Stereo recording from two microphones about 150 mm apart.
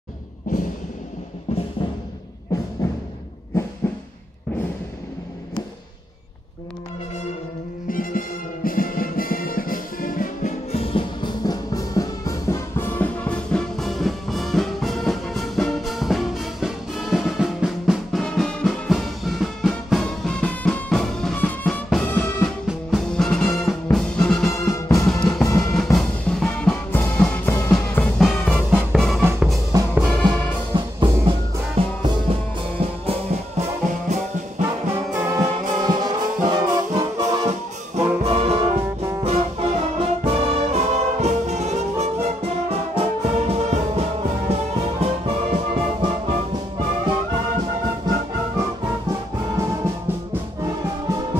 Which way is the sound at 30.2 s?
30° right (ahead or behind).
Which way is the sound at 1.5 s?
40° left (ahead or behind).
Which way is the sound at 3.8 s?
20° left (ahead or behind).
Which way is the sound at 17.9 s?
Centre (ahead or behind).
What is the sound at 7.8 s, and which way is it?
Music, 65° left (ahead or behind).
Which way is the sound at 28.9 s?
Centre (ahead or behind).